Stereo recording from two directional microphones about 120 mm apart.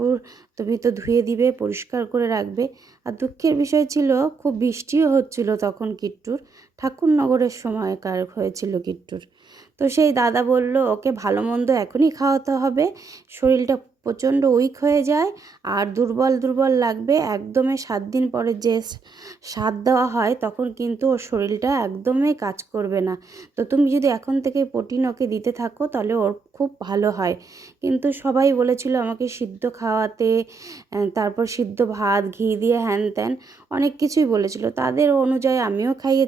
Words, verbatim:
তুমি তো ধুয়ে দিবে, পরিষ্কার করে রাখবে। আর দুঃখের বিষয় ছিল খুব বৃষ্টিও হচ্ছিল তখন কিট্টুর, ঠাকুরনগরের সময়কার হয়েছিল কিট্টুর। তো সেই দাদা বলল ওকে ভালো মন্দ এখনই খাওয়াতে হবে, শরীরটা প্রচণ্ড উইক হয়ে যায় আর দুর্বল দুর্বল লাগবে। একদমই সাত দিন পরে যে সাত দেওয়া হয় তখন কিন্তু ওর শরীরটা একদমই কাজ করবে না। তো তুমি যদি এখন থেকে প্রোটিন ওকে দিতে থাকো তাহলে ওর খুব ভালো হয়। কিন্তু সবাই বলেছিল আমাকে সিদ্ধ খাওয়াতে, তারপর সিদ্ধ ভাত ঘি দিয়ে হ্যান ত্যান অনেক কিছুই বলেছিল। তাদের অনুযায়ী আমিও খাইয়ে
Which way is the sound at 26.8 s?
35° right (ahead or behind).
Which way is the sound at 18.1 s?
30° right (ahead or behind).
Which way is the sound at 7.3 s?
25° right (ahead or behind).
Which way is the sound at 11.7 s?
25° right (ahead or behind).